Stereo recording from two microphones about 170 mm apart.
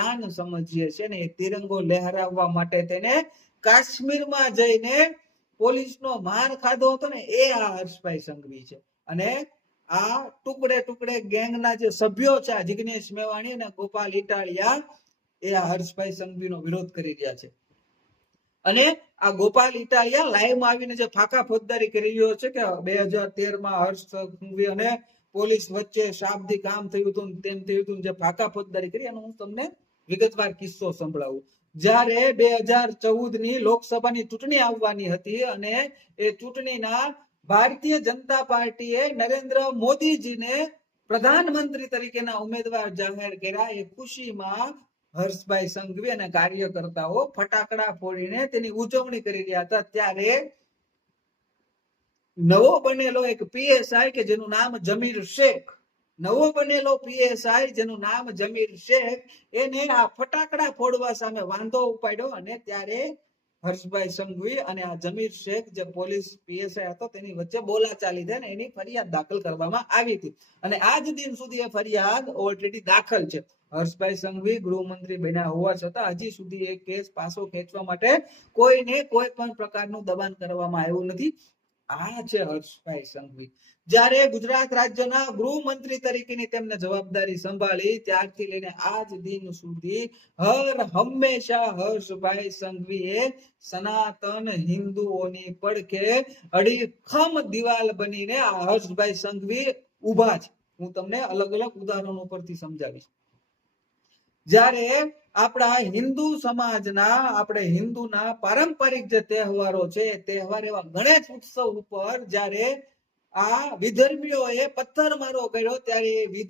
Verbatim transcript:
જ્ઞાન સમજીએ છીએ ને એ તિરંગો લહેરાવવા માટે તેને કાશ્મીરમાં જઈને પોલીસનો માર ખાધો હતો ને એ આ હર્ષભાઈ સંઘવી છે. અને આ ટુકડે ટુકડે ગેંગના જે સભ્યો છે આ જિગ્નેશ મેવાણી અને ગોપાલ ઇટાલિયા એ આ હર્ષભાઈ સંઘવીનો વિરોધ કરી રહ્યા છે. અને આ ગોપાલ ઇટાલિયા લાઈવમાં આવીને જે ફાકા ફોજદારી કરી રહ્યો છે કે બે હજાર તેર માં હર્ષ સંઘવી અને પોલીસ વચ્ચે શાબ્દિક કામ થયું હતું તેમ થયું હતું જે ફાકા ફોજદારી કરી એનો હું તમને વિગતવાર કિસ્સો સંભળાવું. જ્યારે બે હજાર ચૌદ ની લોકસભાની ચૂંટણી આવવાની હતી અને એ ચૂંટણીના ભારતીય જનતા પાર્ટીએ નરેન્દ્ર મોદીજીને પ્રધાનમંત્રી તરીકેના ઉમેદવાર જાહેર કર્યા. એ ખુશીમાં હર્ષભાઈ સંઘવી અને કાર્યકર્તાઓ ફટાકડા ફોડીને તેની ઉજવણી કરી રહ્યા હતા. ત્યારે નવો બનેલો એક પીએસઆઈ કે જેનું નામ જમીર શેખ નવો બનેલો પીએસઆઈ જેનું નામ જમીર શેખ એને આ ફટાકડા ફોડવા સામે વાંધો ઉપાડ્યો. અને ત્યારે હર્ષભાઈ સંઘવી અને આ જમીર શેખ જે પોલીસ પીએસઆઈ હતો તેની વચ્ચે બોલાચાલી થઈ અને એની ફરિયાદ દાખલ કરવામાં આવી હતી. અને આજ દિન સુધી એ ફરિયાદ ઓલરેડી દાખલ છે. હર્ષભાઈ સંઘવી ગૃહમંત્રી બન્યા હોવા છતાં હજી સુધી એ કેસ પાછો ખેંચવા માટે કોઈને કોઈ પણ પ્રકારનું દબાણ કરવામાં આવ્યું નથી. આ છે હર્ષભાઈ સંઘવી. જ્યારે ગુજરાત રાજ્યના ગૃહમંત્રી તરીકેની તેમને જવાબદારી સંભાળી ત્યારથી લઈને આજ દિન સુધી હર હંમેશા હર્ષભાઈ સંઘવીએ સનાતન હિન્દુઓની પડખે અડીખમ દિવાલ બનીને આ હર્ષભાઈ સંઘવી ઉભા છે. હું તમને અલગ અલગ ઉદાહરણો પરથી સમજાવીશ. જ્યારે આપણા હિન્દુ સમાજના આપણે હિન્દુના પારંપરિક જે તહેવારો છે તહેવાર એવા ગણેશ ઉત્સવ ઉપર જ્યારે આ વિધર્મીઓએ પથ્થરમારો કર્યો ત્યારે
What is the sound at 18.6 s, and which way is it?
A man's voice, 45° left (ahead or behind).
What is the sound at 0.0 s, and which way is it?
A man's voice, 45° left (ahead or behind).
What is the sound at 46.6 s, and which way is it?
A man's voice, 45° left (ahead or behind).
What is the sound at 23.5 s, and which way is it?
Speech, 45° left (ahead or behind).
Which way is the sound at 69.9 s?
40° left (ahead or behind).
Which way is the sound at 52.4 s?
45° left (ahead or behind).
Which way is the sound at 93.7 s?
45° left (ahead or behind).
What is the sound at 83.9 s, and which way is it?
A man's voice, 45° left (ahead or behind).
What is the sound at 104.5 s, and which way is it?
A man's voice, 45° left (ahead or behind).